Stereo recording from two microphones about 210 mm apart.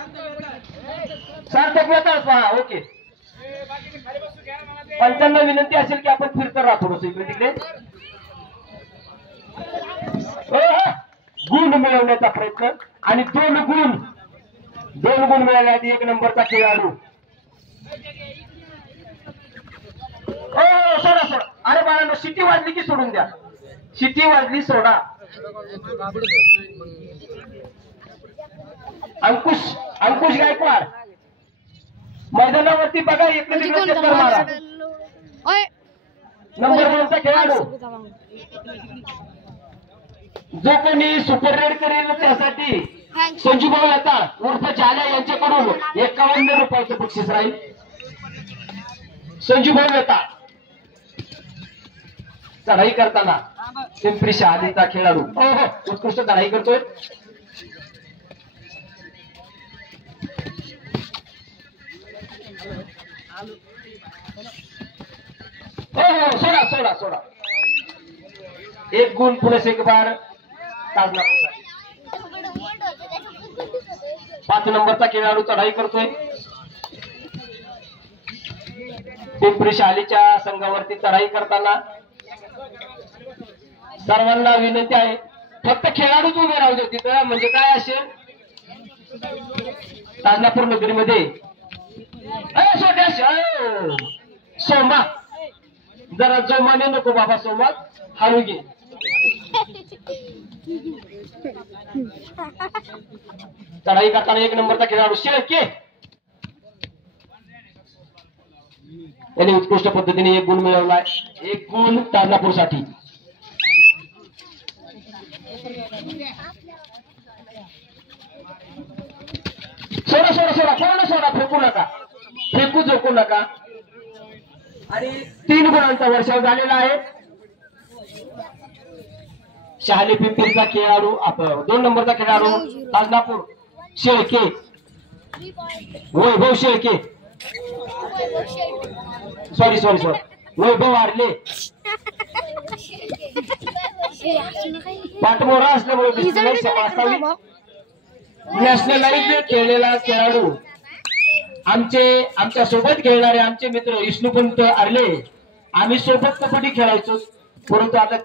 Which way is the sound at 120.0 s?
50° right (ahead or behind).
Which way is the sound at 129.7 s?
15° left (ahead or behind).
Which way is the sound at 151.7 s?
45° right (ahead or behind).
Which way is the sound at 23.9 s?
60° right (ahead or behind).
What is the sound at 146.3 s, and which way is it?
Speech, 35° right (ahead or behind).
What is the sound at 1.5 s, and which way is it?
Speech, 50° right (ahead or behind).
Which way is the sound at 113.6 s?
45° right (ahead or behind).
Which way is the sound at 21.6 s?
60° right (ahead or behind).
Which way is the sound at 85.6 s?
40° right (ahead or behind).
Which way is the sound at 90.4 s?
50° right (ahead or behind).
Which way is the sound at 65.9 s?
45° right (ahead or behind).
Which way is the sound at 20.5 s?
70° right (ahead or behind).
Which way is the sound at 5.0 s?
30° right (ahead or behind).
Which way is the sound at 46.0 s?
45° right (ahead or behind).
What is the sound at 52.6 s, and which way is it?
Speech, 50° right (ahead or behind).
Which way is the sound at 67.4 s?
35° right (ahead or behind).